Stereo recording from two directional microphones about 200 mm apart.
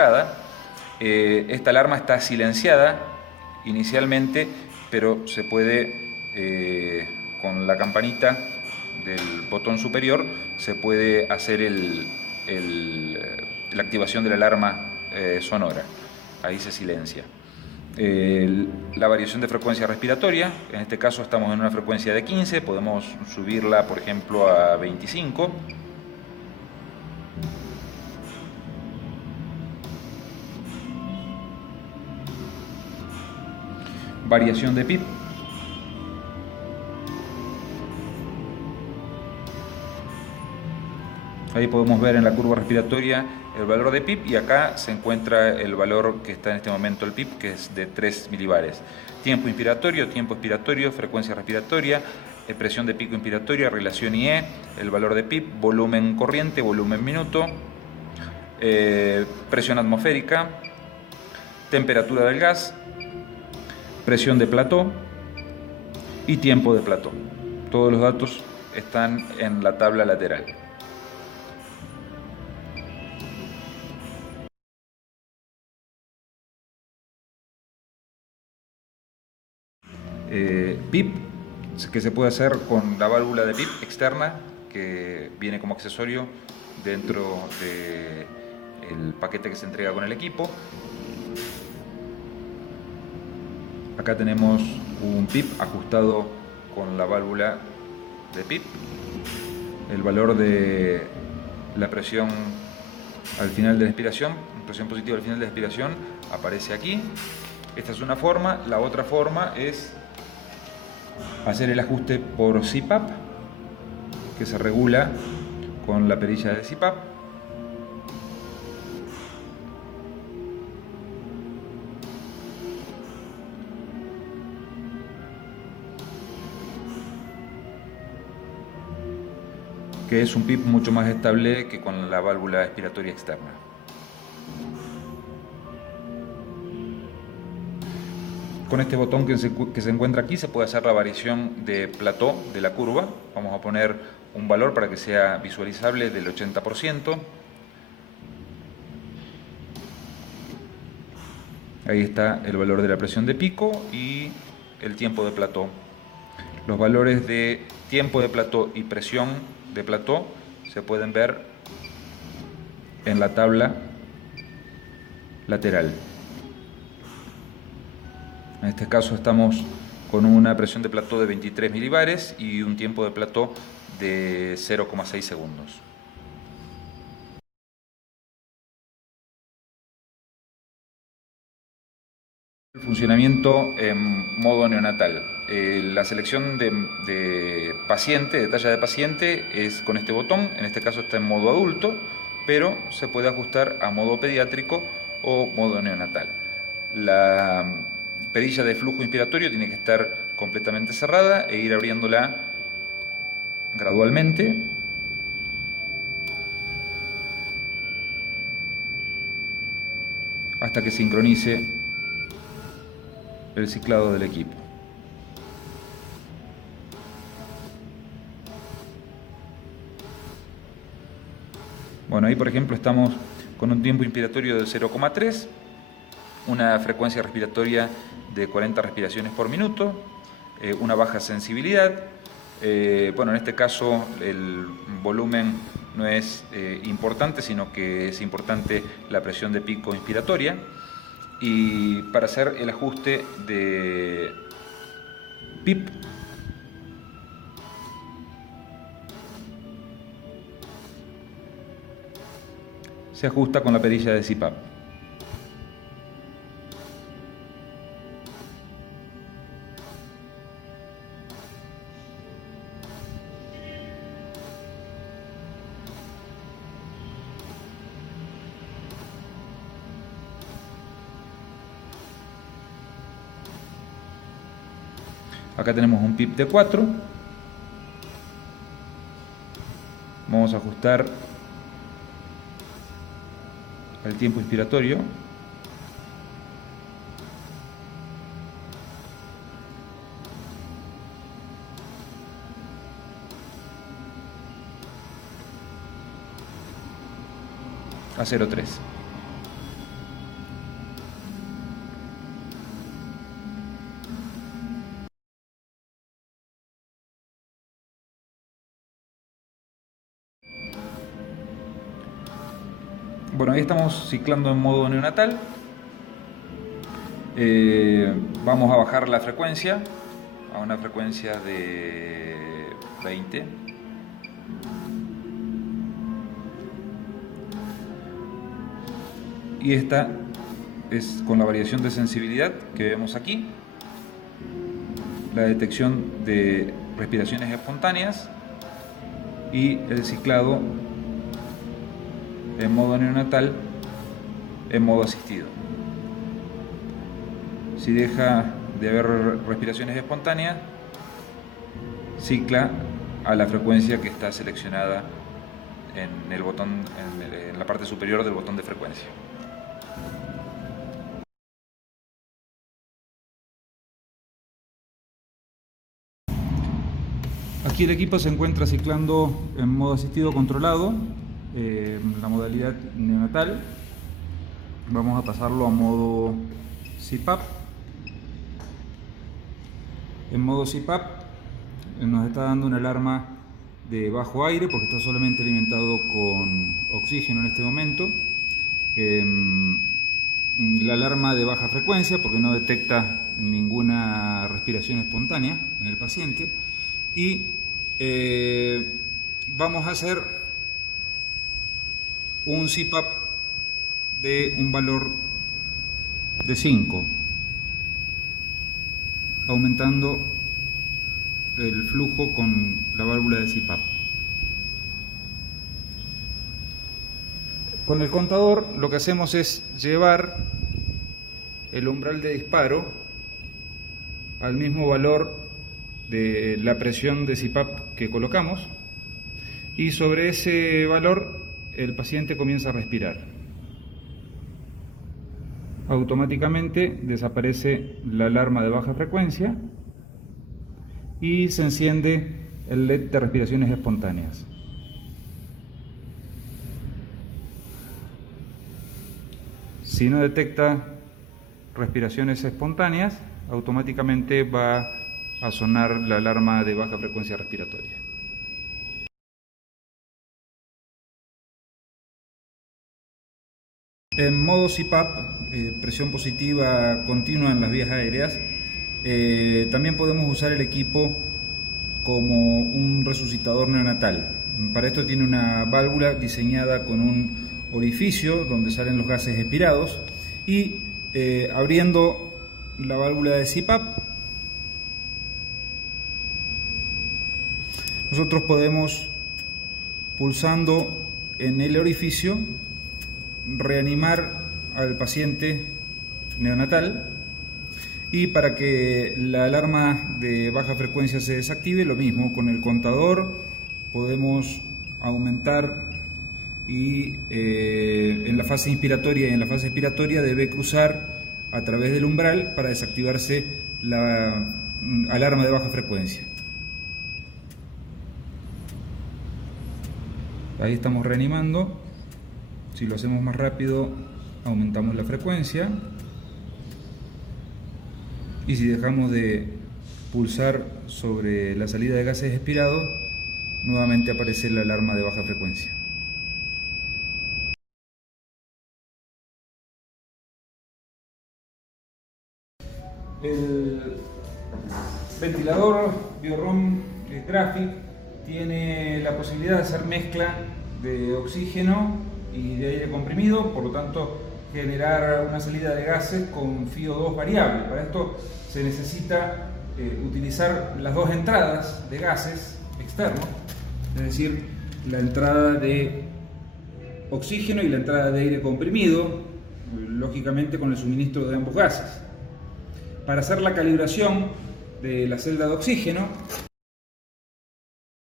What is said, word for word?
Eh, esta alarma está silenciada inicialmente, pero se puede, eh, con la campanita del botón superior, se puede hacer el, el, la activación de la alarma eh, sonora. Ahí se silencia. Eh, la variación de frecuencia respiratoria, en este caso estamos en una frecuencia de quince, podemos subirla por ejemplo a veinticinco. Variación de P I P. Ahí podemos ver en la curva respiratoria el valor de P I P y acá se encuentra el valor que está en este momento el P I P, que es de tres milibares. Tiempo inspiratorio, tiempo expiratorio, frecuencia respiratoria, presión de pico inspiratoria, relación I E, el valor de P I P, volumen corriente, volumen minuto, eh, presión atmosférica, temperatura del gas, presión de plató y tiempo de plató. Todos los datos están en la tabla lateral. Eh, P I P, que se puede hacer con la válvula de P I P externa, que viene como accesorio dentro del paquete que se entrega con el equipo. Acá tenemos un P I P ajustado con la válvula de P I P. El valor de la presión al final de la expiración, presión positiva al final de la expiración, aparece aquí. Esta es una forma. La otra forma es hacer el ajuste por C PAP, que se regula con la perilla de C PAP. Que es un P I P mucho más estable que con la válvula expiratoria externa. Con este botón que se, que se encuentra aquí se puede hacer la variación de plató de la curva. Vamos a poner un valor para que sea visualizable del ochenta por ciento. Ahí está el valor de la presión de pico y el tiempo de plató Los valores de tiempo de plató y presión de plató se pueden ver en la tabla lateral. En este caso estamos con una presión de plató de veintitrés milibares y un tiempo de plató de cero coma seis segundos. El funcionamiento en modo neonatal. Eh, la selección de, de paciente, de talla de paciente, es con este botón. En este caso está en modo adulto, pero se puede ajustar a modo pediátrico o modo neonatal. La perilla de flujo inspiratorio tiene que estar completamente cerrada e ir abriéndola gradualmente. Hasta que sincronice el ciclado del equipo. Bueno, ahí por ejemplo estamos con un tiempo inspiratorio de cero coma tres, una frecuencia respiratoria de cuarenta respiraciones por minuto, eh, una baja sensibilidad. Eh, bueno, en este caso el volumen no es eh, importante, sino que es importante la presión de pico inspiratoria. Y para hacer el ajuste de P I P, se ajusta con la perilla de C PAP. Acá tenemos un P I P de cuatro. Vamos a ajustar el tiempo inspiratorio. A cero coma tres. Bueno, ahí estamos ciclando en modo neonatal. Eh, vamos a bajar la frecuencia a una frecuencia de veinte. Y esta es con la variación de sensibilidad que vemos aquí. La detección de respiraciones espontáneas y el ciclado en modo neonatal en modo asistido. Si deja de haber respiraciones espontáneas, cicla a la frecuencia que está seleccionada en el botón, en, el, en la parte superior del botón de frecuencia. Aquí el equipo se encuentra ciclando en modo asistido controlado, eh, la modalidad neonatal. Vamos a pasarlo a modo C PAP. En modo C PAP nos está dando una alarma de bajo aire porque está solamente alimentado con oxígeno en este momento. Eh, la alarma de baja frecuencia porque no detecta ninguna respiración espontánea en el paciente. Y eh, vamos a hacer un C PAP de un valor de cinco, aumentando el flujo con la válvula de C PAP. Con el contador lo que hacemos es llevar el umbral de disparo al mismo valor de la presión de C PAP que colocamos, y sobre ese valor el paciente comienza a respirar. Automáticamente desaparece la alarma de baja frecuencia y se enciende el L E D de respiraciones espontáneas. Si no detecta respiraciones espontáneas, automáticamente va a sonar la alarma de baja frecuencia respiratoria. En modo C PAP, eh, presión positiva continua en las vías aéreas, eh, también podemos usar el equipo como un resucitador neonatal. Para esto tiene una válvula diseñada con un orificio donde salen los gases expirados, y eh, abriendo la válvula de C PAP nosotros podemos, pulsando en el orificio, reanimar al paciente neonatal, y para que la alarma de baja frecuencia se desactive, lo mismo con el contador, podemos aumentar, y eh, en la fase inspiratoria y en la fase expiratoria debe cruzar a través del umbral para desactivarse la alarma de baja frecuencia. Ahí estamos reanimando. Si lo hacemos más rápido, aumentamos la frecuencia, y si dejamos de pulsar sobre la salida de gases expirados, nuevamente aparece la alarma de baja frecuencia. El ventilador BioRom Graphic tiene la posibilidad de hacer mezcla de oxígeno y de aire comprimido, por lo tanto generar una salida de gases con F I O dos variable. Para esto se necesita eh, utilizar las dos entradas de gases externos, es decir, la entrada de oxígeno y la entrada de aire comprimido, lógicamente con el suministro de ambos gases. Para hacer la calibración de la celda de oxígeno,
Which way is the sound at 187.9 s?
55° left (ahead or behind).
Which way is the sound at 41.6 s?
55° left (ahead or behind).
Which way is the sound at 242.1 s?
50° left (ahead or behind).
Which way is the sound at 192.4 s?
55° left (ahead or behind).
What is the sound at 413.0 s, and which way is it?
Speech, 15° right (ahead or behind).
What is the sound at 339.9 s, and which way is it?
Speech, 50° left (ahead or behind).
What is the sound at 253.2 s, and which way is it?
Speech, 50° left (ahead or behind).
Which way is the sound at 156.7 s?
55° left (ahead or behind).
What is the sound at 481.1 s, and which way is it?
A man's voice, 55° right (ahead or behind).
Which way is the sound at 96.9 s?
55° left (ahead or behind).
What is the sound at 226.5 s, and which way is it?
A man's voice, 55° left (ahead or behind).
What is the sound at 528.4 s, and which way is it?
Speech, 55° right (ahead or behind).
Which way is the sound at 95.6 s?
55° left (ahead or behind).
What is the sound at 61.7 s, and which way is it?
A man's voice, 55° left (ahead or behind).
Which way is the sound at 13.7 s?
50° left (ahead or behind).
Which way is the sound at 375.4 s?
20° right (ahead or behind).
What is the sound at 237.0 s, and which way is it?
Speech, 55° left (ahead or behind).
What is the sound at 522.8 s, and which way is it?
Speech, 55° right (ahead or behind).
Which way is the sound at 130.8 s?
55° left (ahead or behind).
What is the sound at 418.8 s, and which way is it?
A man's voice, 45° right (ahead or behind).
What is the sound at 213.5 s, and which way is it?
Speech, 55° left (ahead or behind).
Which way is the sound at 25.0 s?
55° left (ahead or behind).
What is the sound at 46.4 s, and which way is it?
A man's voice, 55° left (ahead or behind).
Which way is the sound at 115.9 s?
55° left (ahead or behind).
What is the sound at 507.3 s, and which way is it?
Speech, 50° right (ahead or behind).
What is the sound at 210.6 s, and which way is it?
A man's voice, 50° left (ahead or behind).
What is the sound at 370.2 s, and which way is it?
Speech, 25° right (ahead or behind).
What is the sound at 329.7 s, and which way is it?
Speech, 50° left (ahead or behind).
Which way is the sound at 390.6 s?
20° right (ahead or behind).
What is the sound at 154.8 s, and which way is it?
Speech, 55° left (ahead or behind).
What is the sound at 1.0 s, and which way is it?
Speech, 55° left (ahead or behind).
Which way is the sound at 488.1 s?
50° right (ahead or behind).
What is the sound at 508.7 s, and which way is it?
A man's voice, 50° right (ahead or behind).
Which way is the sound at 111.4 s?
55° left (ahead or behind).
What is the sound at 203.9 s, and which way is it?
Speech, 55° left (ahead or behind).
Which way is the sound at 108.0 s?
55° left (ahead or behind).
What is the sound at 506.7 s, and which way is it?
Speech, 75° right (ahead or behind).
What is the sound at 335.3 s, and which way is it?
Speech, 50° left (ahead or behind).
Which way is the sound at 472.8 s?
55° right (ahead or behind).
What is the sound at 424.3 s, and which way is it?
A man's voice, 40° right (ahead or behind).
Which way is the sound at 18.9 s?
55° left (ahead or behind).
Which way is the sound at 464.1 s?
55° right (ahead or behind).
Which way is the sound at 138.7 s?
55° left (ahead or behind).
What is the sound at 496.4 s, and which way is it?
Speech, 50° right (ahead or behind).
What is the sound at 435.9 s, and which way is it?
A man's voice, 40° right (ahead or behind).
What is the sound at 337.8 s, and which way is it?
Speech, 50° left (ahead or behind).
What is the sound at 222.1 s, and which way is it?
A man's voice, 50° left (ahead or behind).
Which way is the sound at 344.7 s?
50° left (ahead or behind).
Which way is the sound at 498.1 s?
55° right (ahead or behind).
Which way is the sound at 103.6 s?
50° left (ahead or behind).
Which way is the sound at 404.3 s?
15° right (ahead or behind).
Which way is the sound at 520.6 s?
55° right (ahead or behind).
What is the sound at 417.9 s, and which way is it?
A man's voice, 35° right (ahead or behind).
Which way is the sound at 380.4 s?
25° right (ahead or behind).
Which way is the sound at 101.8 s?
55° left (ahead or behind).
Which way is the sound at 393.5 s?
25° right (ahead or behind).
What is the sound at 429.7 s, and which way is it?
A man's voice, 40° right (ahead or behind).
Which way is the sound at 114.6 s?
55° left (ahead or behind).